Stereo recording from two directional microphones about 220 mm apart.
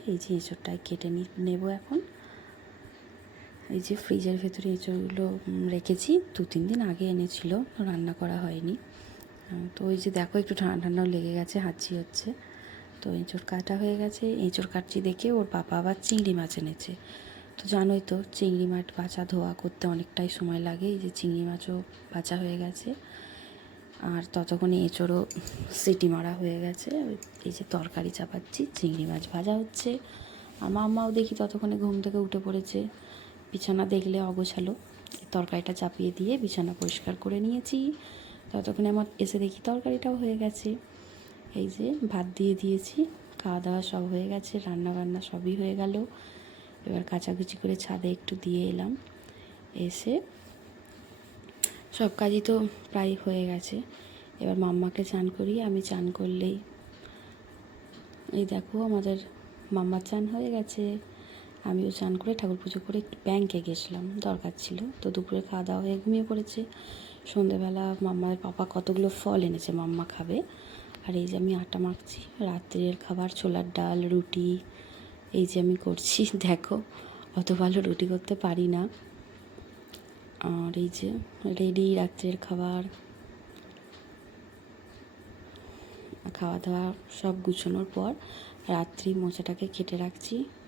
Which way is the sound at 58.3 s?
25° right (ahead or behind).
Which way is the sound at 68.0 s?
25° right (ahead or behind).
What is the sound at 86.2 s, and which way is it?
Speech, 30° right (ahead or behind).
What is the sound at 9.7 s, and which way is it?
Speech, 35° right (ahead or behind).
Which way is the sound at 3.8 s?
35° right (ahead or behind).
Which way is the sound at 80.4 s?
25° right (ahead or behind).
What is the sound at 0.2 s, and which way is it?
Speech, 30° right (ahead or behind).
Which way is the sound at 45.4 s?
30° right (ahead or behind).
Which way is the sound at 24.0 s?
35° right (ahead or behind).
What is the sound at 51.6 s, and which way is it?
Speech, 35° right (ahead or behind).